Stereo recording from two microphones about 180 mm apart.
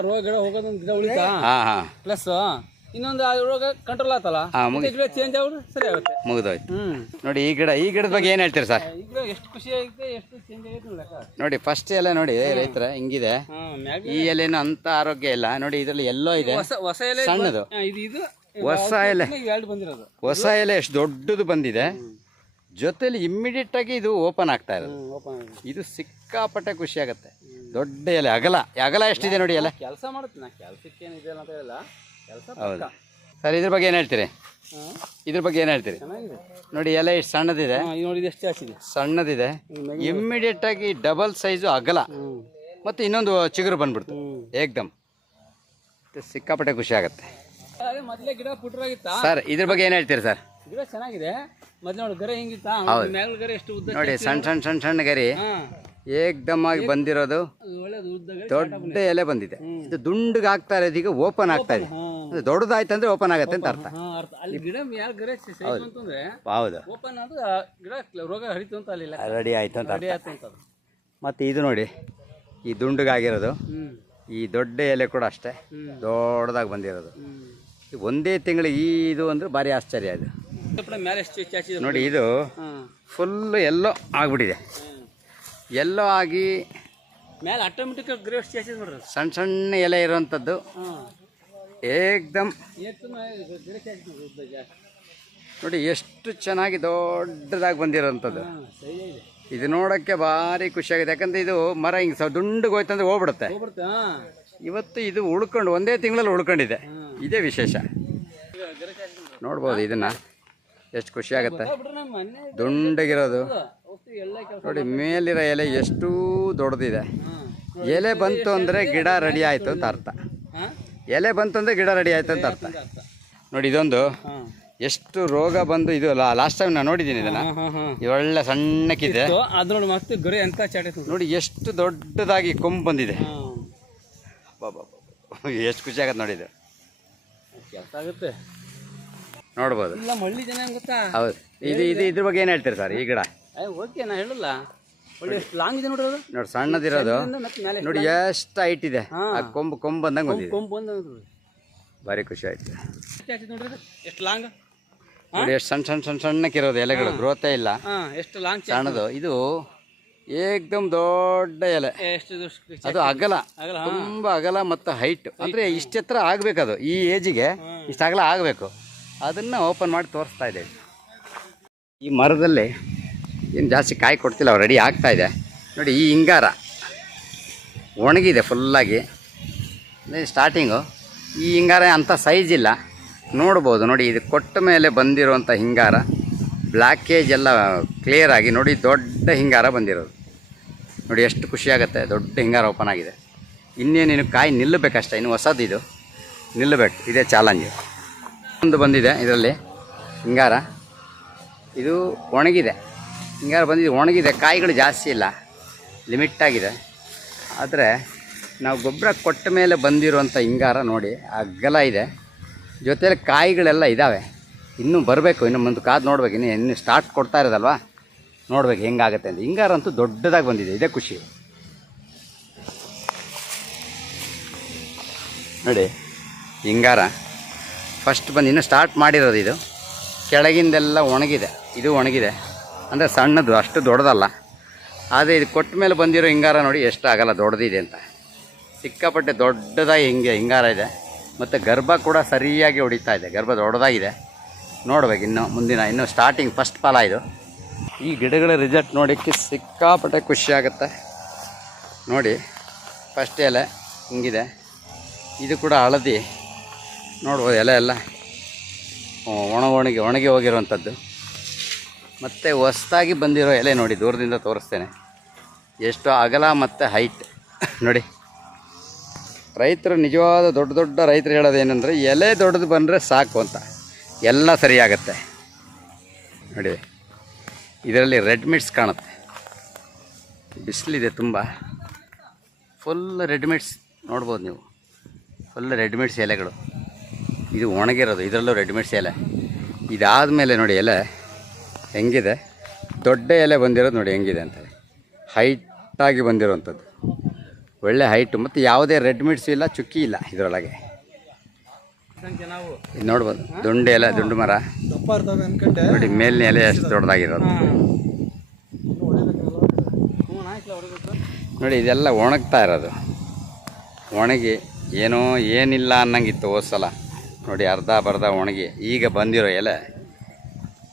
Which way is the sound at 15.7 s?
15° right (ahead or behind).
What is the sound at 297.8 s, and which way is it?
Speech, 5° right (ahead or behind).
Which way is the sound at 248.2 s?
30° left (ahead or behind).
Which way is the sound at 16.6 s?
5° left (ahead or behind).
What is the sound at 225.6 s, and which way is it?
Speech, 25° left (ahead or behind).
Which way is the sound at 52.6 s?
20° left (ahead or behind).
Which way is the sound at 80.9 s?
35° left (ahead or behind).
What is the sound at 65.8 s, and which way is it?
Speech, 90° left.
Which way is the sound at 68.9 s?
Centre (ahead or behind).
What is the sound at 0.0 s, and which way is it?
A man's voice, 65° right (ahead or behind).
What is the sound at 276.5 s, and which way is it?
Speech, 5° left (ahead or behind).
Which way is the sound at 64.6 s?
60° left (ahead or behind).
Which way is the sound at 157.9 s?
20° left (ahead or behind).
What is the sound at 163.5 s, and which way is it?
Speech, 30° left (ahead or behind).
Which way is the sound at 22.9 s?
5° right (ahead or behind).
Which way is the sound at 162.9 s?
5° right (ahead or behind).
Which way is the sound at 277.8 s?
Centre (ahead or behind).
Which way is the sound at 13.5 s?
55° left (ahead or behind).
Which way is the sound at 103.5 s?
70° right (ahead or behind).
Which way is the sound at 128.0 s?
Centre (ahead or behind).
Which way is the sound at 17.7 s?
40° left (ahead or behind).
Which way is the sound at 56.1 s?
Centre (ahead or behind).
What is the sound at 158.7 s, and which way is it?
Speech, centre (ahead or behind).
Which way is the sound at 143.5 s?
25° right (ahead or behind).